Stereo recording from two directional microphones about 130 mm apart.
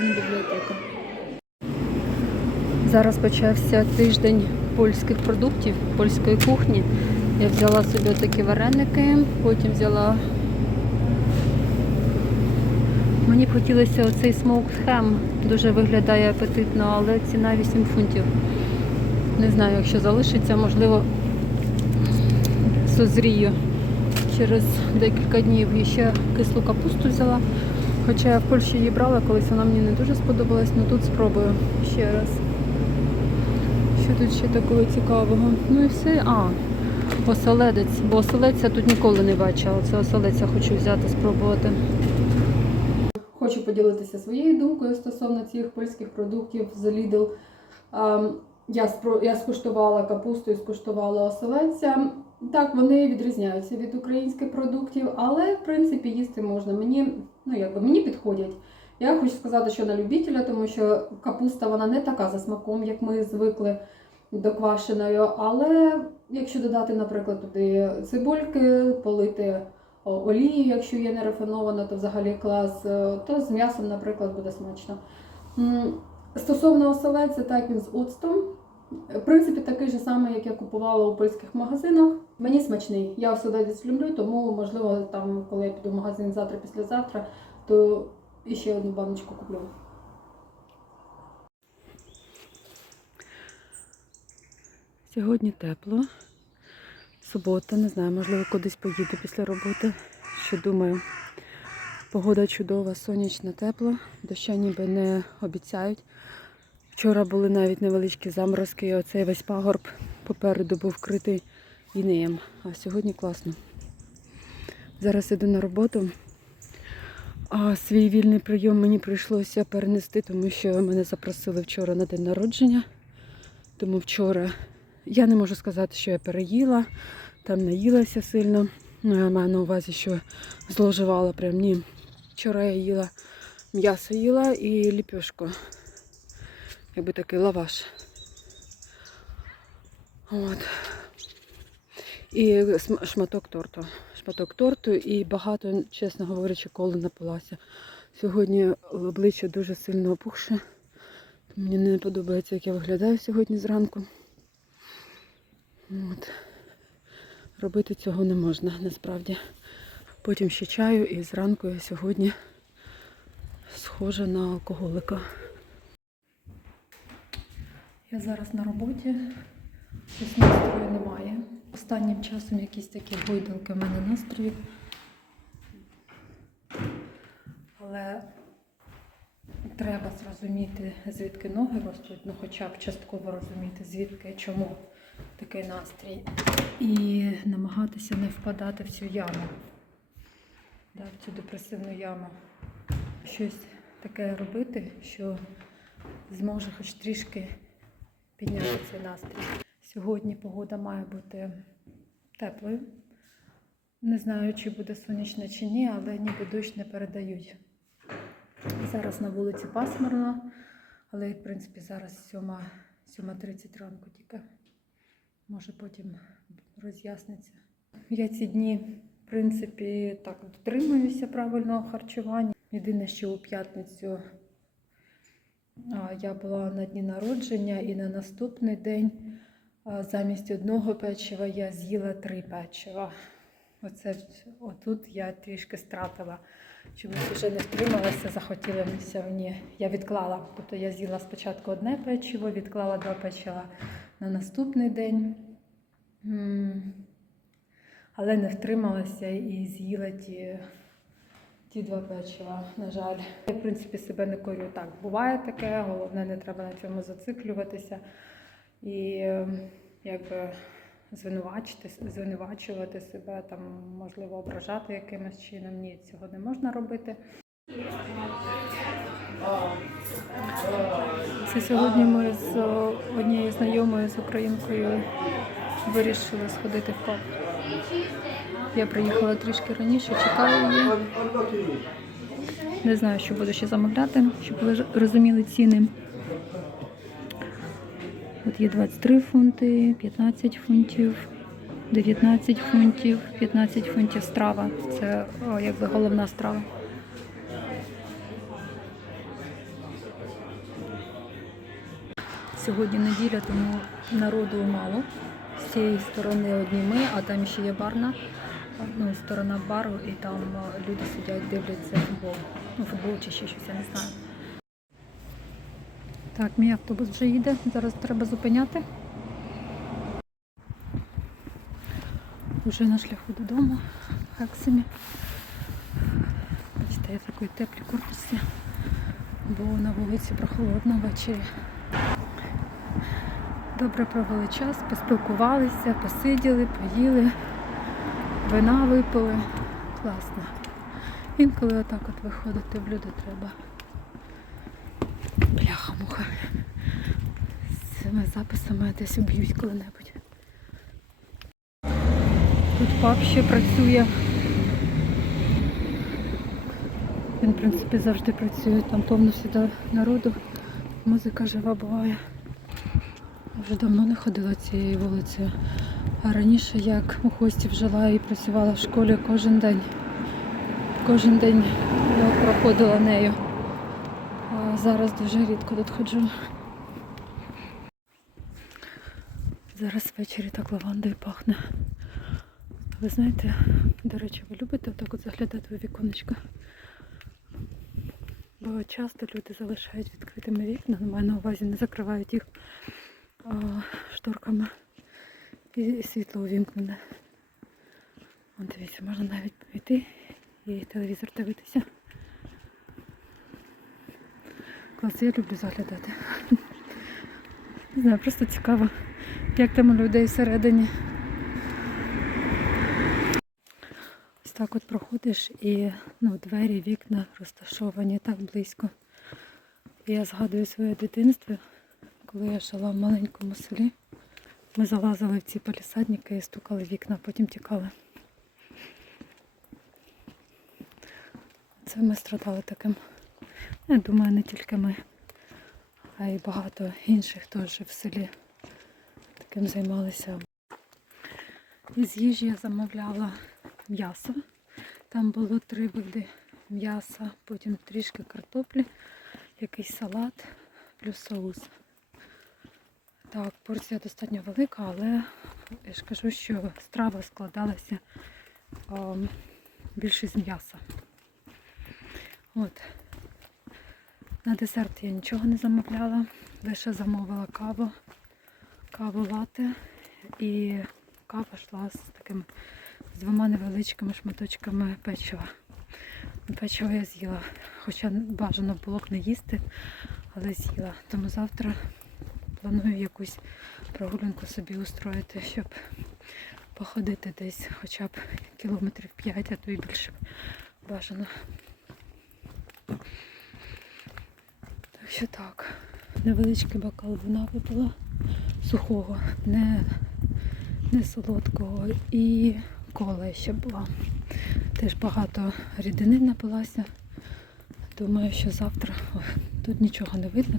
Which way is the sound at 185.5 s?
25° right (ahead or behind).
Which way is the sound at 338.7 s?
20° right (ahead or behind).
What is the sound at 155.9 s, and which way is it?
Speech, 30° right (ahead or behind).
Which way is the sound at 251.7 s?
30° right (ahead or behind).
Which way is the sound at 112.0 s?
40° right (ahead or behind).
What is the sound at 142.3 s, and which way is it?
Speech, 30° right (ahead or behind).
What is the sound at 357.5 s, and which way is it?
Speech, 15° right (ahead or behind).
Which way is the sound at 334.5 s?
30° right (ahead or behind).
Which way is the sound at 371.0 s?
45° right (ahead or behind).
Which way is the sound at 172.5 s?
30° right (ahead or behind).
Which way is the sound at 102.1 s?
15° right (ahead or behind).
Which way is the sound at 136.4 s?
25° right (ahead or behind).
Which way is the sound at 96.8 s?
15° right (ahead or behind).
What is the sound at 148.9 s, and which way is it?
Speech, 15° right (ahead or behind).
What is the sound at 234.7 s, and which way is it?
A woman's voice, 10° right (ahead or behind).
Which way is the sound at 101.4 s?
15° right (ahead or behind).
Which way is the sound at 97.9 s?
20° right (ahead or behind).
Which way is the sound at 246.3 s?
25° right (ahead or behind).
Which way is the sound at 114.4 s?
20° right (ahead or behind).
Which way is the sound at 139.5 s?
40° left (ahead or behind).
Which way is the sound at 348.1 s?
25° right (ahead or behind).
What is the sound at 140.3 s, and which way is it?
Speech, 30° right (ahead or behind).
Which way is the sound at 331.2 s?
30° right (ahead or behind).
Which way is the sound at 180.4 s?
25° right (ahead or behind).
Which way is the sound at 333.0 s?
20° right (ahead or behind).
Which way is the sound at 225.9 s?
30° right (ahead or behind).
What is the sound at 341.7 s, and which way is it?
Speech, 25° right (ahead or behind).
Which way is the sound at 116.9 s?
Centre (ahead or behind).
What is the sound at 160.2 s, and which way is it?
Speech, 20° right (ahead or behind).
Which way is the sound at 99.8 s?
15° right (ahead or behind).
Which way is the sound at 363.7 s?
25° right (ahead or behind).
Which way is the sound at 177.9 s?
15° right (ahead or behind).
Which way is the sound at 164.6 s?
15° right (ahead or behind).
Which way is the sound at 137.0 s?
25° right (ahead or behind).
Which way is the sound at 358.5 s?
35° right (ahead or behind).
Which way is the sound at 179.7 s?
25° right (ahead or behind).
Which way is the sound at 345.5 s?
45° right (ahead or behind).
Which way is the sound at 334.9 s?
20° right (ahead or behind).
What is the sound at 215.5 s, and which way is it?
A woman's voice, 25° right (ahead or behind).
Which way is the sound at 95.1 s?
10° right (ahead or behind).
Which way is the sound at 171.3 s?
30° right (ahead or behind).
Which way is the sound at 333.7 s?
20° right (ahead or behind).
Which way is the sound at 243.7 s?
25° right (ahead or behind).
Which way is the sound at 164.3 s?
30° right (ahead or behind).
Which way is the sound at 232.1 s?
25° right (ahead or behind).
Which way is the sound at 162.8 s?
40° right (ahead or behind).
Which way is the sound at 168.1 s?
15° right (ahead or behind).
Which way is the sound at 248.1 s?
15° right (ahead or behind).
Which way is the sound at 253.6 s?
10° right (ahead or behind).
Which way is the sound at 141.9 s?
30° right (ahead or behind).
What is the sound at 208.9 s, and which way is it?
A woman's voice, 20° right (ahead or behind).